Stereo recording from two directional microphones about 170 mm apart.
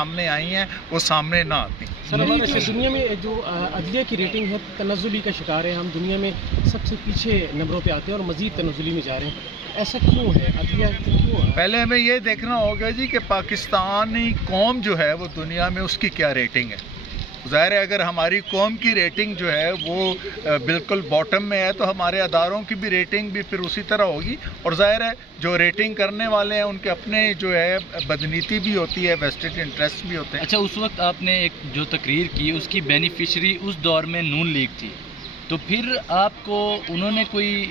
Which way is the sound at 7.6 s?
35° right (ahead or behind).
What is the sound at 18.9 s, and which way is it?
Speech, 15° left (ahead or behind).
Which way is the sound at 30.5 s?
50° left (ahead or behind).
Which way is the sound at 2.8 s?
25° right (ahead or behind).